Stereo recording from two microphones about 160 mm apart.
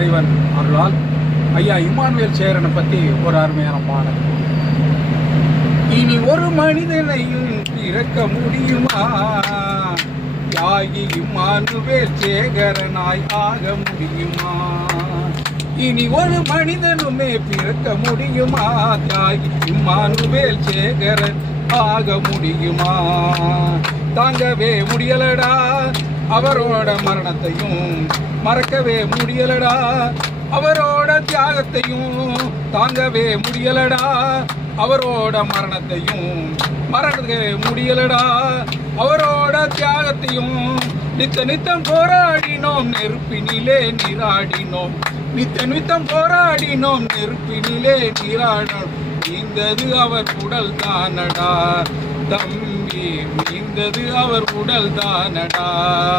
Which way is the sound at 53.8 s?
5° right (ahead or behind).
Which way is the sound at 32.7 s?
10° right (ahead or behind).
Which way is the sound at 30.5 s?
10° right (ahead or behind).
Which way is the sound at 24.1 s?
10° right (ahead or behind).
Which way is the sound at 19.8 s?
10° right (ahead or behind).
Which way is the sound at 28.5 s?
10° right (ahead or behind).